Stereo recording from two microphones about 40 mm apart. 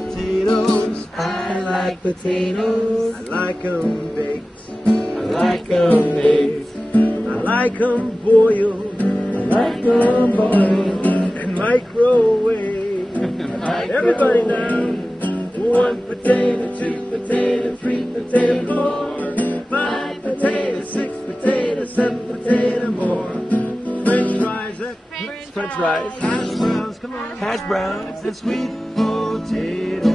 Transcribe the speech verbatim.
Potatoes, I like potatoes. I like 'em baked. I like 'em baked. I like 'em boiled. I like 'em boiled. And microwave. Everybody now. One potato, two potato, three potato, four, five potato, six potato, seven potato more. French fries, French, French fries, hash browns, come on, hash browns, and sweet potato.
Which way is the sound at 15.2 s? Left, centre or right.
Left.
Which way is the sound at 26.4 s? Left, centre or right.
Centre.